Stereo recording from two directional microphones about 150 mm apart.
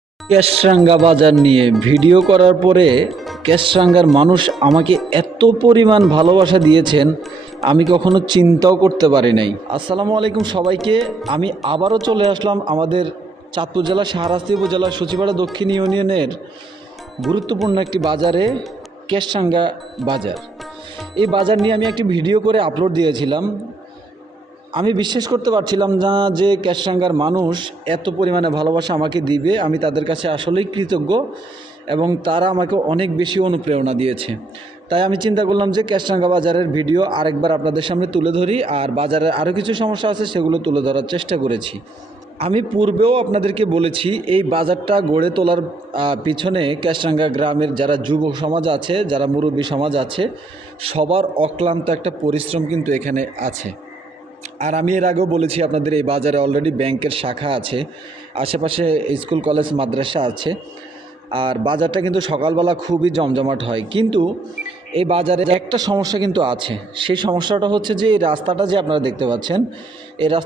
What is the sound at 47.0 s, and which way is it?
A man's voice, 35° right (ahead or behind).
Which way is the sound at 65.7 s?
25° right (ahead or behind).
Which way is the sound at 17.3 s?
30° right (ahead or behind).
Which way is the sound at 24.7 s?
30° right (ahead or behind).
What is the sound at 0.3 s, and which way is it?
A man's voice, 40° right (ahead or behind).